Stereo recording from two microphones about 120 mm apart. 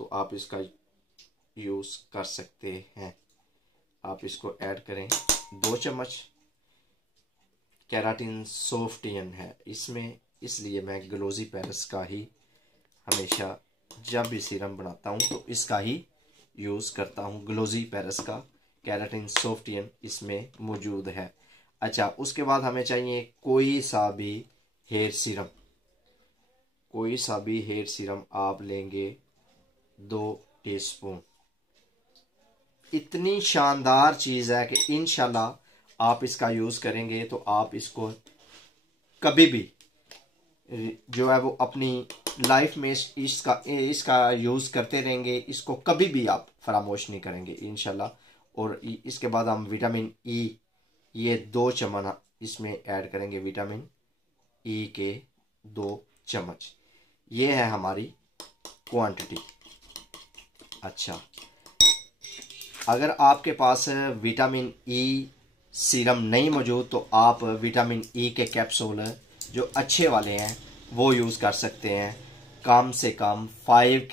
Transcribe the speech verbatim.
तो आप इसका यूज़ कर सकते हैं। आप इसको ऐड करें। दो चम्मच केराटिन सॉफ्टियन है इसमें, इसलिए मैं ग्लोजी पेरिस का ही हमेशा जब भी सीरम बनाता हूँ तो इसका ही यूज़ करता हूँ। ग्लोजी पेरिस का केराटिन सॉफ्टियन इसमें मौजूद है। अच्छा, उसके बाद हमें चाहिए कोई सा भी हेयर सीरम। कोई सा भी हेयर सीरम आप लेंगे दो टीस्पून। इतनी शानदार चीज़ है कि इंशाल्लाह आप इसका यूज़ करेंगे तो आप इसको कभी भी जो है वो अपनी लाइफ में इसका इसका यूज़ करते रहेंगे। इसको कभी भी आप फरामोश नहीं करेंगे इंशाल्लाह। और इसके बाद हम विटामिन ई, ये दो चम्मच इसमें ऐड करेंगे। विटामिन ई के दो चम्मच, ये है हमारी क्वांटिटी। अच्छा, अगर आपके पास विटामिन ई सीरम नहीं मौजूद तो आप विटामिन ई के कैप्सूल जो अच्छे वाले हैं वो यूज़ कर सकते हैं। कम से कम फाइव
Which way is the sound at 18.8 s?
30° left (ahead or behind).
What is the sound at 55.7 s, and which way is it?
Speech, 25° left (ahead or behind).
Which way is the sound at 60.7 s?
30° left (ahead or behind).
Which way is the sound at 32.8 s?
30° left (ahead or behind).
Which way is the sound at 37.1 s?
15° left (ahead or behind).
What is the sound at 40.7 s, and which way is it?
Speech, 30° left (ahead or behind).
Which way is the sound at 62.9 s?
20° left (ahead or behind).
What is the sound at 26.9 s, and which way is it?
Speech, 40° left (ahead or behind).